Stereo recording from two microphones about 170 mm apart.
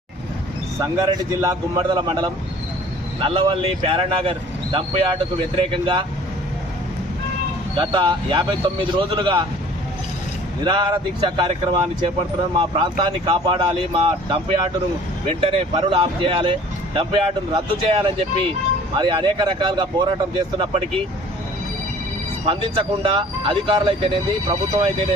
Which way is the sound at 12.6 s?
25° right (ahead or behind).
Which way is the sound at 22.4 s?
30° right (ahead or behind).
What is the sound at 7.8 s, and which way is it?
Speech, 30° right (ahead or behind).